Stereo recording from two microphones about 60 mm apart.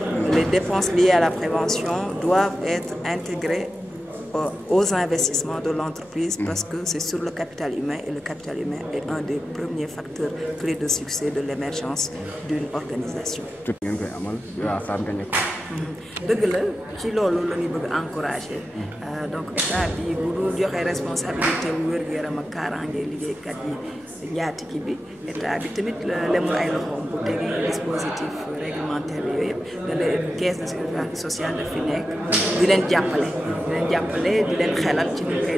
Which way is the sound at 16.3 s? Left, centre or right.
Centre.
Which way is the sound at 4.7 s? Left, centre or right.
Centre.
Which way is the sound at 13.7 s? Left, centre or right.
Left.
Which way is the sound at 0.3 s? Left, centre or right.
Centre.